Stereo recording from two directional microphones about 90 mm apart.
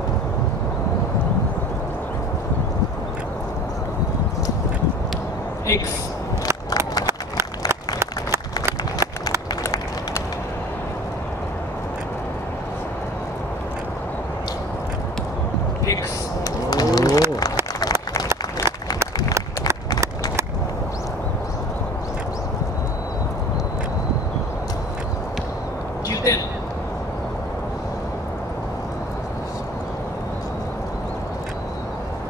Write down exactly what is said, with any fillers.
X. X. Oh. Q ten.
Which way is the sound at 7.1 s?
30° right (ahead or behind).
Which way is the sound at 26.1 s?
40° left (ahead or behind).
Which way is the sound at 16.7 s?
45° left (ahead or behind).